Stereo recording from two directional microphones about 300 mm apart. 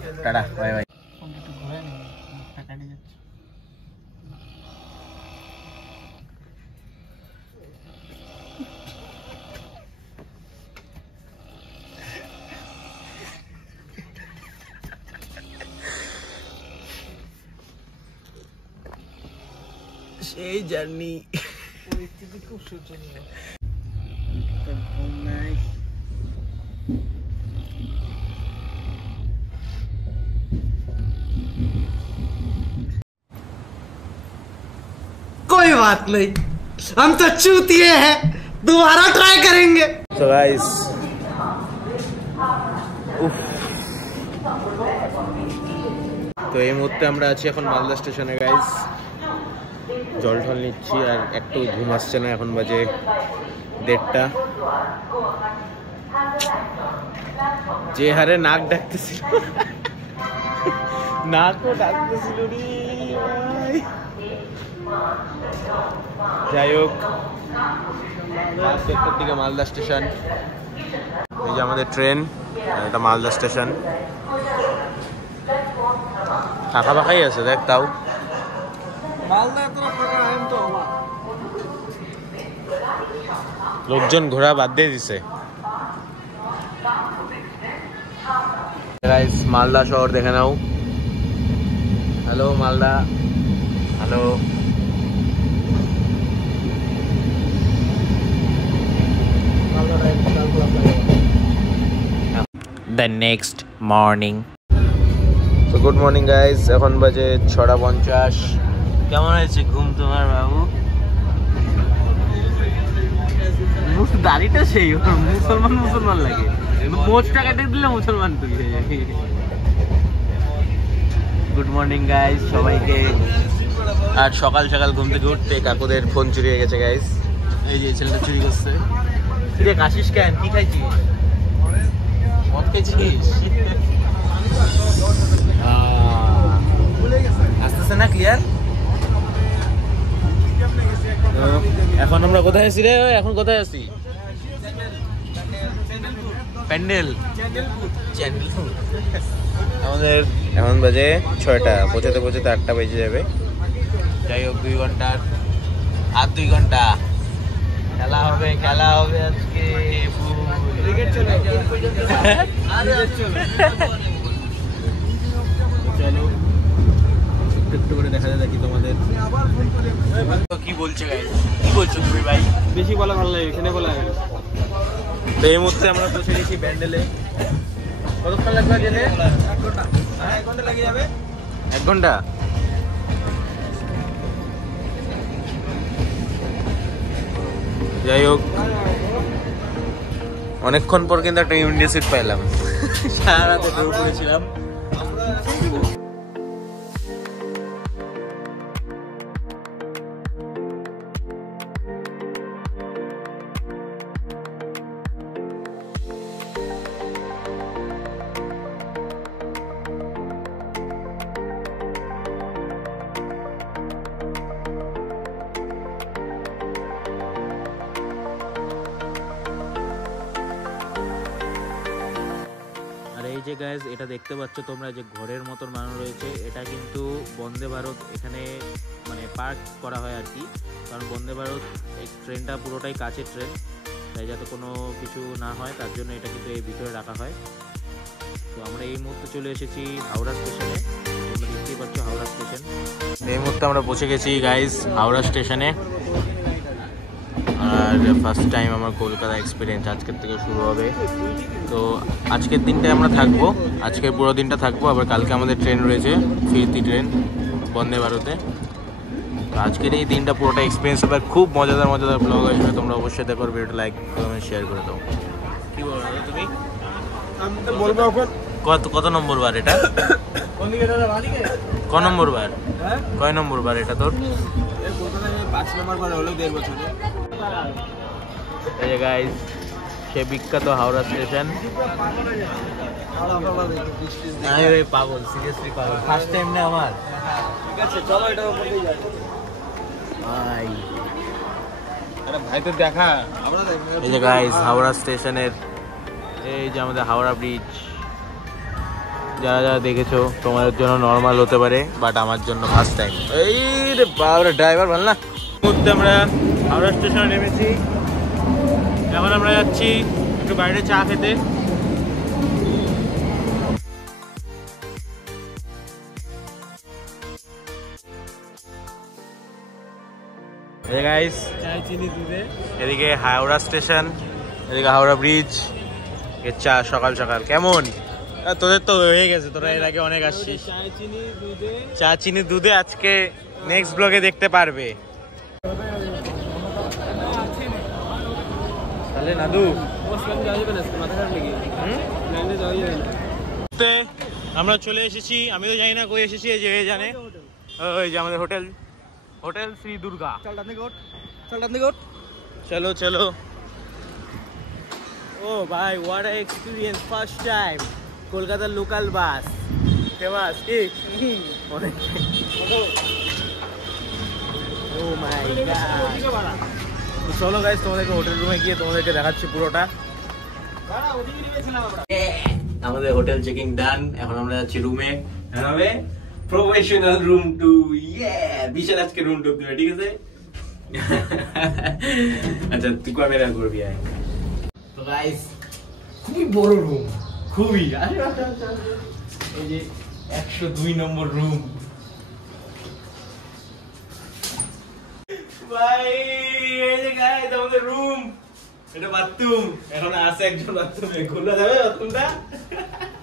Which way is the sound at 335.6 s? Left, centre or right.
Centre.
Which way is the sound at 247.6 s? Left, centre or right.
Centre.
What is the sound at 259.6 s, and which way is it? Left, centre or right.
Speech, centre.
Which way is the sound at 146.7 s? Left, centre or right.
Centre.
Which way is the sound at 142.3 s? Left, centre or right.
Right.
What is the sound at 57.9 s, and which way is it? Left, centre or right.
A man's voice, centre.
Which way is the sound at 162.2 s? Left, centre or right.
Centre.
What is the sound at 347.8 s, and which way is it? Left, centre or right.
A man's voice, centre.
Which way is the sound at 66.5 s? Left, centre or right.
Centre.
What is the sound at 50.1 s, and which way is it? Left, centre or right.
Speech, centre.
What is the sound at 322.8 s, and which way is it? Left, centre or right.
A man's voice, centre.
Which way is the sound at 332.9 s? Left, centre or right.
Centre.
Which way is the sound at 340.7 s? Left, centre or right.
Centre.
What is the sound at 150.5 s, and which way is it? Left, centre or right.
Speech, centre.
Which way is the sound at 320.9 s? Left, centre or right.
Centre.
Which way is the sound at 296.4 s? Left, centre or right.
Centre.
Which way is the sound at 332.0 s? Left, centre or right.
Left.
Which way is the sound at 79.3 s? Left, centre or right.
Right.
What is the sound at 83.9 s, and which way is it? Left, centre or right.
Speech, centre.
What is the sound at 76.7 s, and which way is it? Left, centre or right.
Speech, centre.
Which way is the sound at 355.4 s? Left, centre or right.
Centre.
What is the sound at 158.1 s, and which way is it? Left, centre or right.
Speech, centre.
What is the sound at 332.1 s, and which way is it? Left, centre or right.
Speech, left.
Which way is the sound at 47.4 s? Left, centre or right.
Centre.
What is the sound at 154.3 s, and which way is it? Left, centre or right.
Speech, centre.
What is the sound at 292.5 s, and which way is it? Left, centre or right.
Speech, centre.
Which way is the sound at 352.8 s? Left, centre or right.
Centre.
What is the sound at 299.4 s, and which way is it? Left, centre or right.
Speech, centre.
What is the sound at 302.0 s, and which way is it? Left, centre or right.
Speech, centre.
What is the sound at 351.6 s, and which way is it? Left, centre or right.
Speech, right.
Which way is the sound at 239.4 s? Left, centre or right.
Centre.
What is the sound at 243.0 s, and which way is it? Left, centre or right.
Speech, centre.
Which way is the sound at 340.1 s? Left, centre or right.
Centre.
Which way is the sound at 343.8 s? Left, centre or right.
Centre.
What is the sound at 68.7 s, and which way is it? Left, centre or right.
Speech, centre.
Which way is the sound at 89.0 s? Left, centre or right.
Centre.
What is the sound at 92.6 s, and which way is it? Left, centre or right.
Speech, centre.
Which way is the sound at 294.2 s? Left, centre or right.
Centre.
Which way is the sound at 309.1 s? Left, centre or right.
Centre.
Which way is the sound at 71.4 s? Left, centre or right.
Centre.